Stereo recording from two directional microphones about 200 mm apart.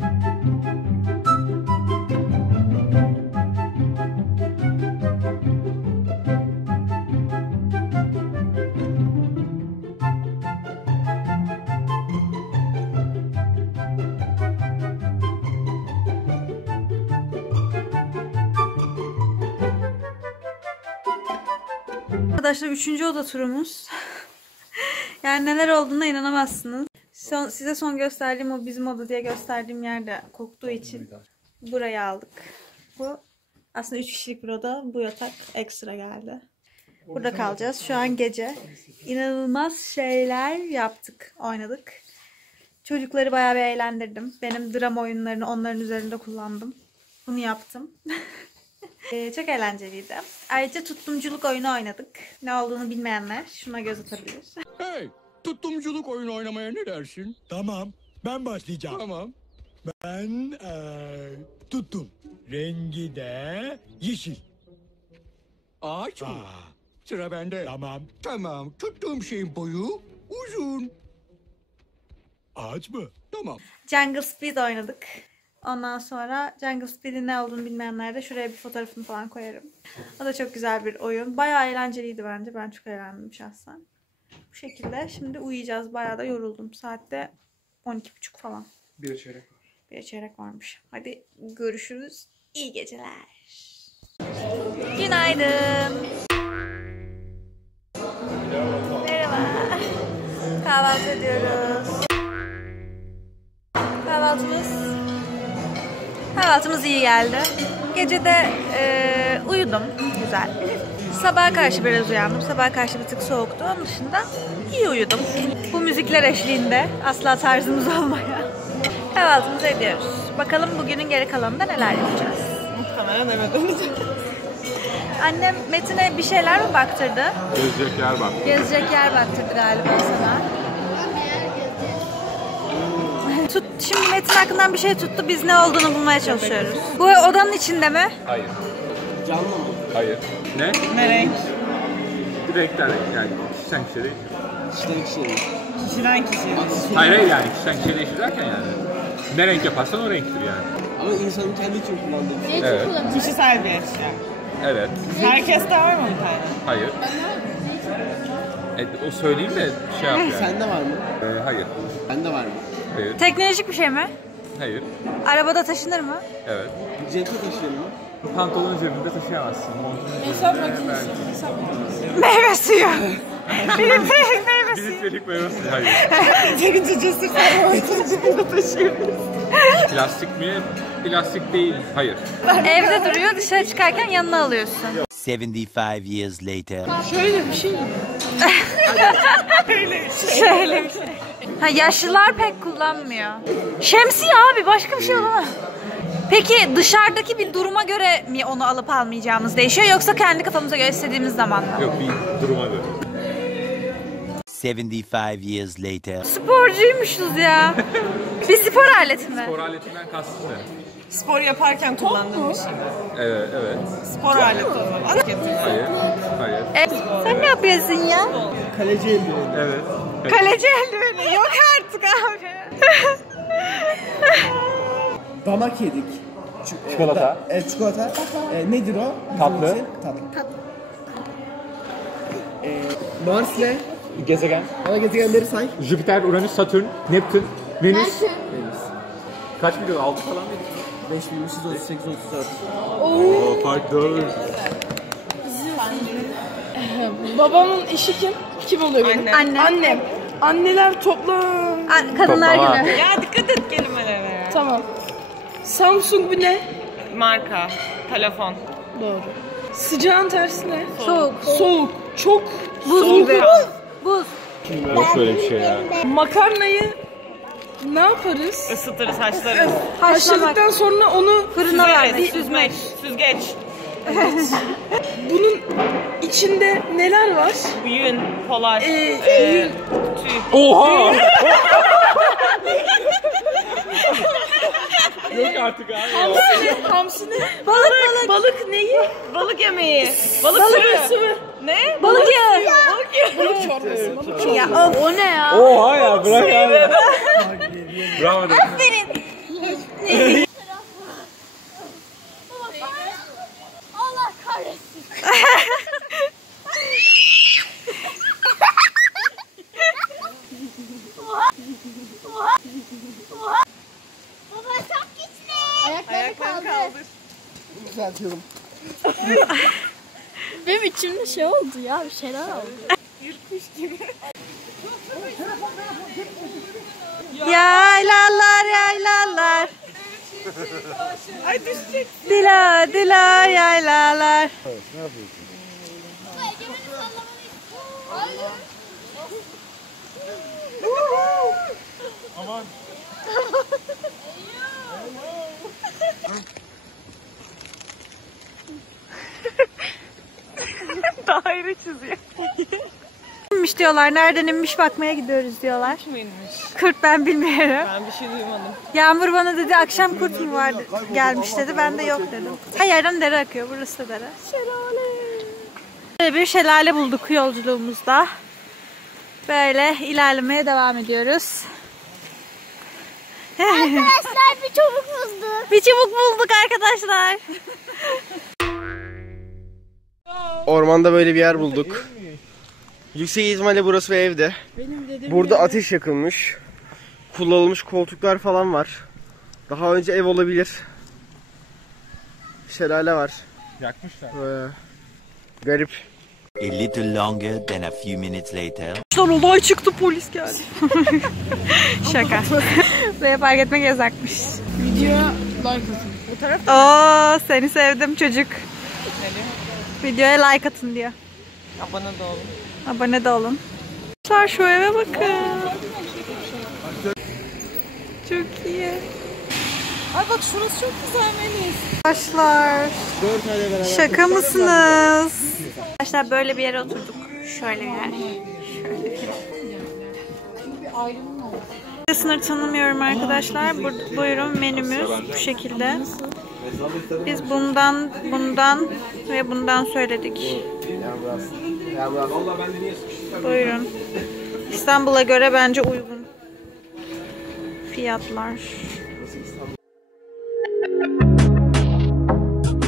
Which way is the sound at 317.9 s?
20° right (ahead or behind).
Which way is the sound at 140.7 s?
50° right (ahead or behind).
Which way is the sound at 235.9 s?
25° left (ahead or behind).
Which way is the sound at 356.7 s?
5° right (ahead or behind).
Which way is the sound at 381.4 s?
Centre (ahead or behind).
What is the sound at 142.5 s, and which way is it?
Speech, 15° left (ahead or behind).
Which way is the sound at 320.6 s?
40° right (ahead or behind).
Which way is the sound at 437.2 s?
Centre (ahead or behind).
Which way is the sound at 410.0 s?
Centre (ahead or behind).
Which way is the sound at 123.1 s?
40° right (ahead or behind).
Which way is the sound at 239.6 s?
15° left (ahead or behind).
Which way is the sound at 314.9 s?
30° left (ahead or behind).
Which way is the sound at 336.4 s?
30° left (ahead or behind).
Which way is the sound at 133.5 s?
Centre (ahead or behind).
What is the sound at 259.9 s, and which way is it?
A woman's voice, 55° right (ahead or behind).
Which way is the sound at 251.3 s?
35° right (ahead or behind).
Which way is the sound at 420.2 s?
20° right (ahead or behind).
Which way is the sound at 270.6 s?
50° right (ahead or behind).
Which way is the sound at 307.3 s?
25° right (ahead or behind).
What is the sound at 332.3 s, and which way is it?
Speech, 10° right (ahead or behind).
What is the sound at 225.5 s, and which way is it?
Speech, 10° right (ahead or behind).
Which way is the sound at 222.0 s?
30° right (ahead or behind).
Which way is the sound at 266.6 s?
55° right (ahead or behind).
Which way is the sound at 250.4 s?
35° right (ahead or behind).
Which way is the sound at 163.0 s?
5° left (ahead or behind).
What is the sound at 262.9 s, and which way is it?
Speech, 10° left (ahead or behind).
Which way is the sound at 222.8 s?
5° right (ahead or behind).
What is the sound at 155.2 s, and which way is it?
A woman's voice, 40° right (ahead or behind).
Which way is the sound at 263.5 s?
25° left (ahead or behind).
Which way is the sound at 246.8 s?
40° right (ahead or behind).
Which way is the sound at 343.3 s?
25° left (ahead or behind).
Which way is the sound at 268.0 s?
55° right (ahead or behind).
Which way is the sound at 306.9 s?
50° right (ahead or behind).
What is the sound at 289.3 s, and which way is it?
Speech, 20° right (ahead or behind).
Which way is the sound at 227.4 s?
15° right (ahead or behind).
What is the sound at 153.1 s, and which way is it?
A woman's voice, 40° right (ahead or behind).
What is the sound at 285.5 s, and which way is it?
Speech, 10° left (ahead or behind).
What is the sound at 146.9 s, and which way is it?
Speech, 5° right (ahead or behind).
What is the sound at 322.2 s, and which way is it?
Speech, 10° right (ahead or behind).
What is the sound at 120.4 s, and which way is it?
Speech, 5° right (ahead or behind).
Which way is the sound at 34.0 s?
35° right (ahead or behind).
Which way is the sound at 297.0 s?
15° left (ahead or behind).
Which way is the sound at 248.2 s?
40° right (ahead or behind).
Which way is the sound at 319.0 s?
50° right (ahead or behind).